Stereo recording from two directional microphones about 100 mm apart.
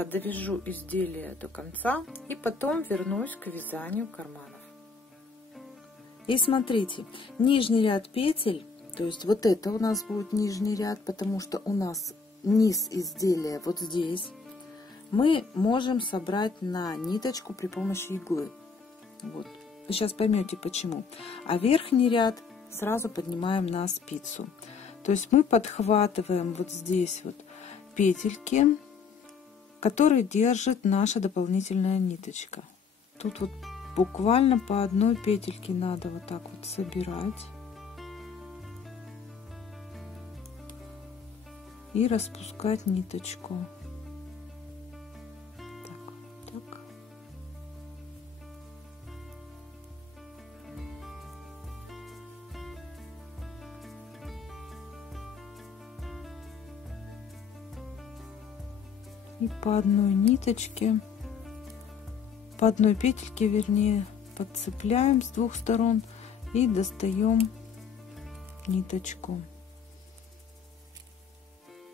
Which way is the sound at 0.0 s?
20° left (ahead or behind).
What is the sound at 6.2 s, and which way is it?
Speech, 60° left (ahead or behind).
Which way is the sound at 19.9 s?
80° left.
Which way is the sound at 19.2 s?
5° left (ahead or behind).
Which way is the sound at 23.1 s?
50° left (ahead or behind).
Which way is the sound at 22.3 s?
25° left (ahead or behind).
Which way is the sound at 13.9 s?
55° left (ahead or behind).